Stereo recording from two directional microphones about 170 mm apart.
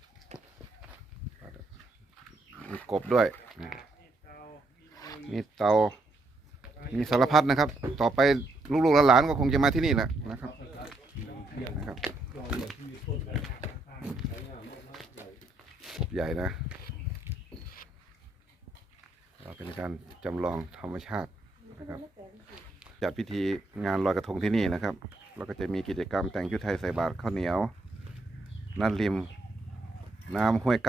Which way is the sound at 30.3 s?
Centre (ahead or behind).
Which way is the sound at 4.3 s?
65° left (ahead or behind).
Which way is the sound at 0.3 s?
40° right (ahead or behind).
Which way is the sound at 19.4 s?
10° right (ahead or behind).